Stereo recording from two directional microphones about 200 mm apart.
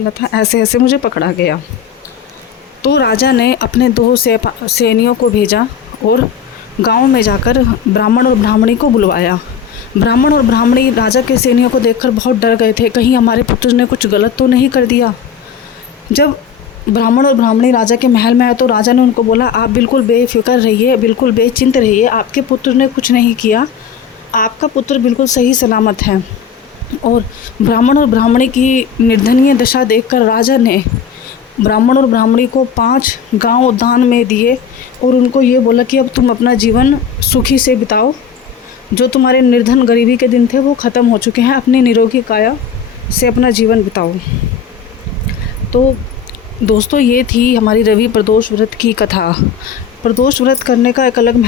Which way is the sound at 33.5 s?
30° left (ahead or behind).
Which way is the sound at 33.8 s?
45° left (ahead or behind).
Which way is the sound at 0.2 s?
55° left (ahead or behind).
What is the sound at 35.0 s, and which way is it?
Speech, 50° left (ahead or behind).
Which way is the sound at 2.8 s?
55° left (ahead or behind).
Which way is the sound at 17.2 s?
45° left (ahead or behind).